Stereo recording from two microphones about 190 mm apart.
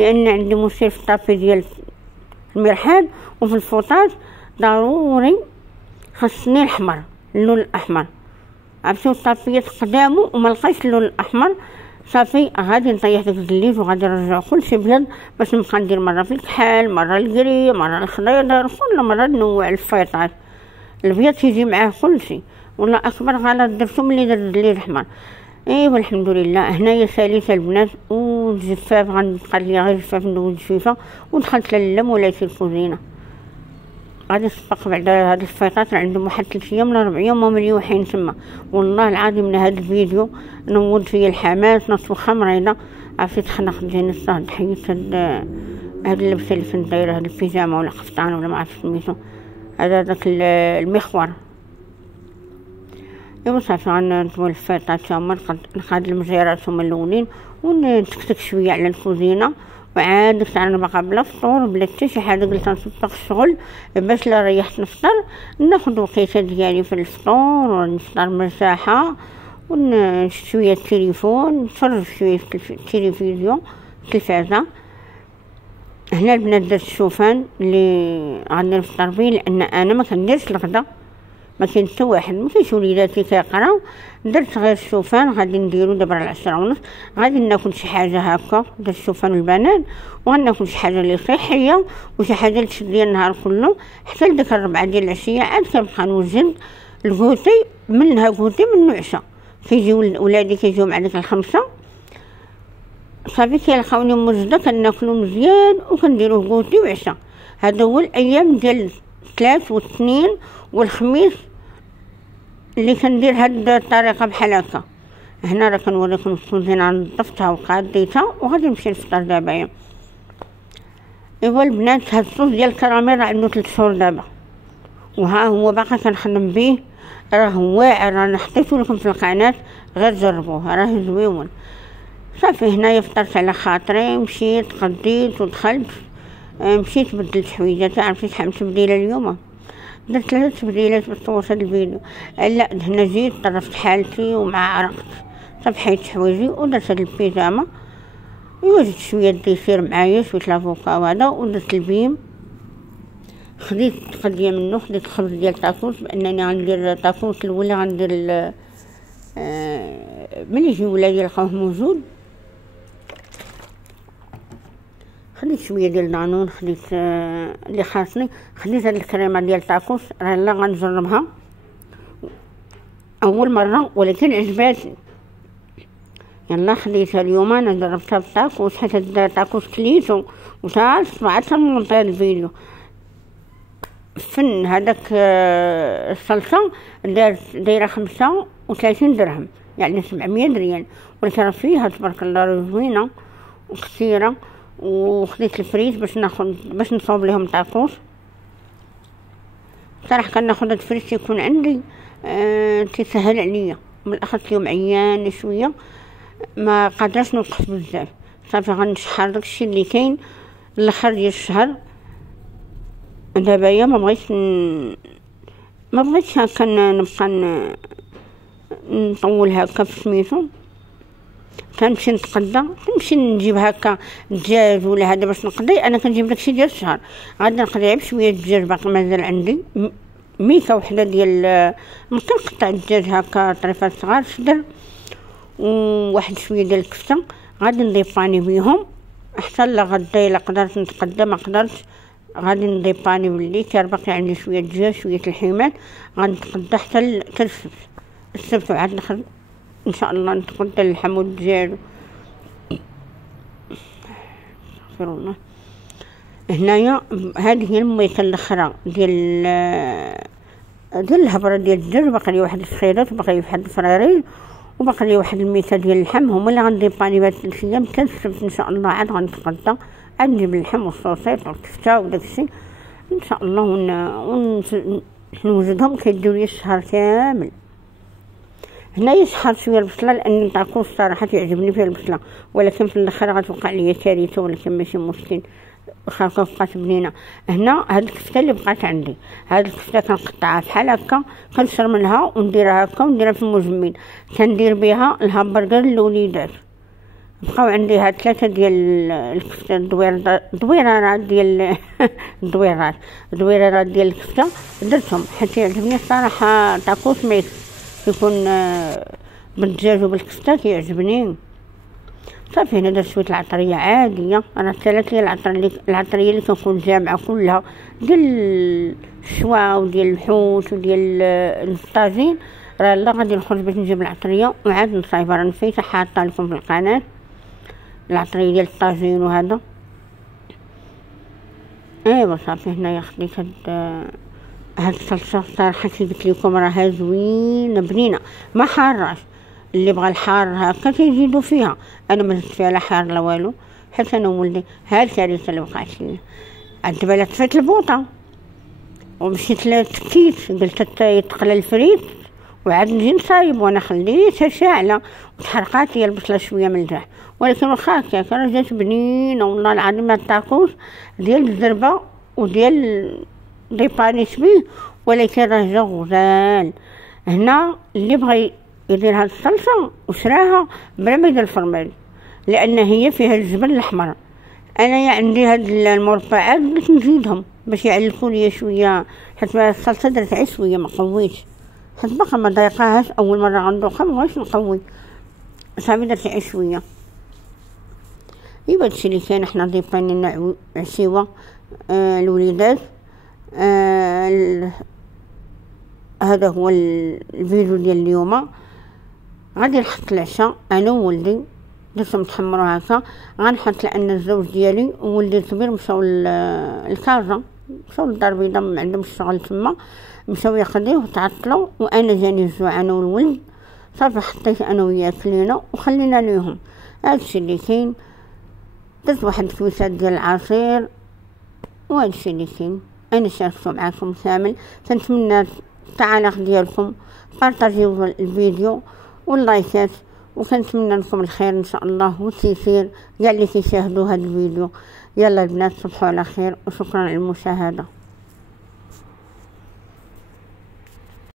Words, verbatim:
لان عندي مشكل في الطابي ديال المرحاض وفي الفوطاج ضروري خاصني الاحمر، اللون الاحمر. عرفتو الطابيات قدامو وما لقيتش اللون الاحمر، صافي غادي نطيح داك الزليت وغادي نرجع كلشي ابيض باش نبقى ندير مره في الكحل، مره الكري، مره الخضير، كل مره نوع الفيطات. الابيض تيجي معاه كلشي، والله اكبر غلط درتو ملي درت الزليت الاحمر. ايوا الحمد لله. هنايا ساليت البنات والجفاف غنبقى ليا غير جفاف ندوز جفيفه، ودخلت للم وليت الكوزينه. غادي نسبق بعد هاد الفيطات عندهم واحد ثلاث ايام ولا ربع ايام هما مليوحين تما. والله العظيم من هاد الفيديو نوض فيا الحماس نطبخها مريضه. عرفتي تخنقت جاني الصهد، حيت هاد هاد اللبسه اللي كنت دايره، هاد البيجامه ولا قفطان ولا ما عرفت سميتو، هذا داك المخور. ايوا صافي غنطوي الفيطات هما، نقاد المجيرات هما اللونين ونتكتك شويه على الكوزينه. وعاد ديك الساعه انا باقا بلا فطور بلا حتى شي حاجه، قلت نطبق الشغل باش لا ريحت نفطر ناخذ وقيته ديالي في الفطور ونفطر مرتاحه، ونشد شويه التليفون نتفرج شويه في التلفزيون التلفازه. هنا البنات درت الشوفان اللي غادي نفطر بيه، لان انا ما كنديرش الغدا، ما كاين حتى واحد، ما كاينش وليداتي كيقراو. درت غير الشوفان غادي نديرو دابا العشرة ونص، غادي ناكل شي حاجه هكا. درت الشوفان والبنان وغناكل شي حاجه اللي صحيه وشي حاجه اللي تشد ليا النهار كله حتى لديك الربعه ديال العشيه. عاد كنبقى نوجد الكوتي، منها كوتي منو عشاء. كيجيو ولادي كيجيو مع ديك الخمسه صافي كيلقاوني موجده كناكلو مزيان وكنديرو كوتي وعشاء. هذا هو الايام ديال الثلاث والاثنين والخميس اللي كندير هاد الطريقه بحال هكا. هنا راه كنوريكم الكوزينه نظفتها وقاديتها وغادي نمشي نفطر دابا. ايوا البنات هاد الصوص ديال الكراميل راه عنده ثلاث شهور دابا، وها هو باقي كنخدم به، راه واعر، راه حطيتو لكم في القناه غير جربوه راه زويون. صافي هنايا فطرت على خاطري، مشيت قديت ودخلت، مشيت بدلت حويجات. عرفتي شحال تبديله اليوم؟ درت ثلاث تبديلات باش صورت هاد الفيديو. لا هنا جيت طرفت حالتي ومع عرقت، صافي حيدت حوايجي ودرت هاد البيجامه. ايوا جبت شويه ديسير معايا، شويه لافوكا وهذا، ودرت البيم. خديت قضيه منه، خديت الخبز ديال الطاكوس، بانني غندير الطاكوس الاولى غندير آه ملي يجيو ولادي يلقاوه موجود. خديت شويه ديال دانون، خديت آه اللي خاصني، خديت هاد الكريمه ديال الطاكوس راه لا غنجربها اول مره ولكن عجباتني. يلا خديتها اليوم انا جربتها بالطاكوس، حيت هاد الطاكوس كليتو وتا سمعت المونطاج الفيديو فن. هذاك آه الصلصه دايره خمسة وثلاثين درهم، يعني سبعمية ريال، ولكن فيها تبارك الله زوينه وكثيره. وخديت الفريز باش ناخذ باش نصاوب لهم طاكوس. صراحه كناخذ هاد الفريز تيكون عندي آه تيسهل عليا، من الاخر اليوم عيان شويه ما قادراش نوقف بزاف. صافي غنشحر داكشي اللي كاين الاخر ديال الشهر دابا. يا ما بغيتش ما بغيتش هكا نبقى نطول هكا في سميتو، كنمشي نتقضى نمشي نجيب هكا الدجاج ولا هذا باش نقضي. انا كنجيب داكشي ديال الشهر، غادي نقضي بشويه الدجاج باقي مازال عندي ميكه وحده ديال ممكن نقطع الدجاج هكا طريفات صغار شدر وواحد شويه ديال الكفته، غادي نضيفاني بيهم حتى لا غدا الا قدرت نتقدى ما قدرتش غادي نضيفاني باللي كان باقي عندي شويه دجاج شويه الحيمات، غادي نتقدى حتى السبت. السبت عاد نخرج ان شاء الله نتقدى اللحم والدجاج. استغفر الله. هنايا هذه هي الميكه الاخرى ديال ديال الهبره ديال الدجاج، باقي لي واحد الشخيرات وباقي لي واحد الفراريل وباقي لي واحد الميكه ديال اللحم، هما اللي غنضيفاني بهاد ثلاث ايام. كان السبت ان شاء الله عاد غنتقدى نجيب اللحم والصوصيط والكفته وداكشي ان شاء الله ونوجدهم كيديو لي الشهر كامل. هنايا شحال شويه البصله لاني نعطيكم الصراحه تعجبني فيها البصله، ولكن في الاخر غتوقع ليا كارثه، ولكن ماشي مشكل واخا بقات بنينه. هنا هاد الكفته اللي بقات عندي، هاد الكفته كنقطعها بحال هكا كنشرملها ونديرها هكا ونديرها في المجمد، كندير بها الهامبرغر للوليدات. بقاو عندي هاد ثلاثه ديال الكفته الدوير دويرات ديال الدويرات دويرات ديال الكفته درتهم حيت يعجبني الصراحه طاكوس ميكس يكون بالدجاج وبالكفته كيعجبني. صافي هنا درت شويه العطريه عاديه، انا الثلاثه العطر اللي العطريه اللي كنكون جامعه كلها ديال الشوا وديال الحوت وديال الطاجين، راه لا غادي نخرج باش نجيب العطريه وعاد نصايبها. راه نفيتها حاطه لكم في القناه العطريه ديال الطاجين وهذا. ايوا صافي هنايا خديت هاد هاد الصلصه صراحه كي قلت لكم راها زوينه بنينه ما حاراش. اللي بغى الحار هكا كيزيدوا فيها، انا ما زدت فيها لا حار لا والو حيت انا ولدي ها الكارثه اللي وقعت لي. عاد دابا طفيت البوطه ومشيت لتكيت قلت يتقلى الفريت وعاد نجي نصايب، وانا خليتها شاعله وتحرقات لي البصله شويه من الجاح، ولكن واخا هكاك راه جات بنينه والله العظيم. هاد الطاكوس ديال الزربه وديال ضيفاني شبيه، ولكن راه جا غزال. هنا اللي بغى يدير هاد الصلصه وشراها بلا ما يدير الفرماج لان هي فيها الجبن الاحمر. انايا عندي هاد المربعات بغيت نزيدهم باش يعلفوا لي شويه، حيت الصلصه درت غير شويه ما قويتش، حيت باقا ما ضايقاهاش اول مره غندوقها مبغيتش نقوي، صافي درت غير شويه. ايوا هادشي اللي كاين. حنا ضيفين لنا عشيوه آه الوليدات. آه هذا هو الفيديو ديال اليوم. غادي نحط العشاء انا وولدي درتهم تحمروا هكا، غنحط لان الزوج ديالي وولدي الكبير مشاو للكازا، مشاو للدار البيضاء ما عندهمش الشغل تما، مشاو يقضيو وتعطلوا وانا جاني الجوع انا والولد. صافي حطيت انا وياه كلينا وخلينا ليهم. هادشي اللي كاين. درت واحد الكويسات ديال العصير وهادشي اللي كاين. انا شاركته معاكم كامل. كنتمنى التعاليق ديالكم، بارطاجيو الفيديو واللايكات، وكنتمنى لكم الخير ان شاء الله والتيسير كاع اللي كيشاهدوا هذا الفيديو. يلا البنات تصبحوا على خير وشكرا على المشاهده.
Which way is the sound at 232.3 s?
5° right (ahead or behind).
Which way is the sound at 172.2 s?
5° right (ahead or behind).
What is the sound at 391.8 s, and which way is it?
A woman's voice, 15° right (ahead or behind).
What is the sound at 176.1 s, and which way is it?
Speech, 10° right (ahead or behind).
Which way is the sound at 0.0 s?
5° right (ahead or behind).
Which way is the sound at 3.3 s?
Centre (ahead or behind).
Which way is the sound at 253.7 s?
10° right (ahead or behind).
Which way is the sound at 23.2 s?
Centre (ahead or behind).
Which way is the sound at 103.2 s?
Centre (ahead or behind).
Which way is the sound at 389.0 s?
30° right (ahead or behind).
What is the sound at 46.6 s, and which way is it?
Speech, 5° right (ahead or behind).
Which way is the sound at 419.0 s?
10° right (ahead or behind).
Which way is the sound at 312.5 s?
5° right (ahead or behind).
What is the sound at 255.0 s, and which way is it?
Speech, 5° right (ahead or behind).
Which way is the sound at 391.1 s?
Centre (ahead or behind).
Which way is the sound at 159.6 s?
10° right (ahead or behind).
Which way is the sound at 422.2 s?
30° right (ahead or behind).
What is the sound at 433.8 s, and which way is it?
Speech, 5° left (ahead or behind).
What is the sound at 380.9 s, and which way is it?
Speech, 5° right (ahead or behind).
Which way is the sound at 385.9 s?
5° right (ahead or behind).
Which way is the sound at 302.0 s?
10° right (ahead or behind).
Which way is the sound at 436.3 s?
10° right (ahead or behind).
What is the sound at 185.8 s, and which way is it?
A woman's voice, centre (ahead or behind).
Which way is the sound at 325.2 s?
5° right (ahead or behind).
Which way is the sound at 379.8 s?
15° right (ahead or behind).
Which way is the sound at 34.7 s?
5° right (ahead or behind).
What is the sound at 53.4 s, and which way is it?
Speech, centre (ahead or behind).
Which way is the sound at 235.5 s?
5° left (ahead or behind).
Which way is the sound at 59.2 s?
5° right (ahead or behind).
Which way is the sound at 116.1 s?
10° left (ahead or behind).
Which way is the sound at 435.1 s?
15° right (ahead or behind).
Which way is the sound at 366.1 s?
Centre (ahead or behind).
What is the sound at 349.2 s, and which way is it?
Speech, 10° right (ahead or behind).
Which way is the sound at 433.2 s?
15° right (ahead or behind).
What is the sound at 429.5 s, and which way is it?
Speech, 20° right (ahead or behind).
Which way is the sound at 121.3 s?
Centre (ahead or behind).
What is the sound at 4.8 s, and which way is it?
A man's voice, 5° left (ahead or behind).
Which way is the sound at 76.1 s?
Centre (ahead or behind).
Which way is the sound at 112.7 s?
5° right (ahead or behind).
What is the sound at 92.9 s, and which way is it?
Speech, centre (ahead or behind).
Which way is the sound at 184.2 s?
Centre (ahead or behind).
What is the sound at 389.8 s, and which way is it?
A woman's voice, 20° right (ahead or behind).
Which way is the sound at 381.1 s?
25° right (ahead or behind).